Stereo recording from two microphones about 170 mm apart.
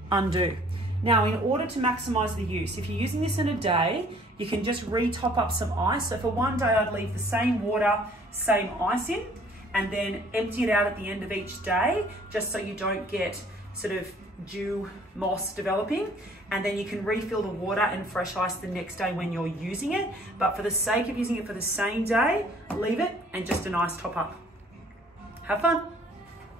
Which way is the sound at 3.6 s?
30° right (ahead or behind).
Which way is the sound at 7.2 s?
5° right (ahead or behind).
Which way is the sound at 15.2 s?
5° right (ahead or behind).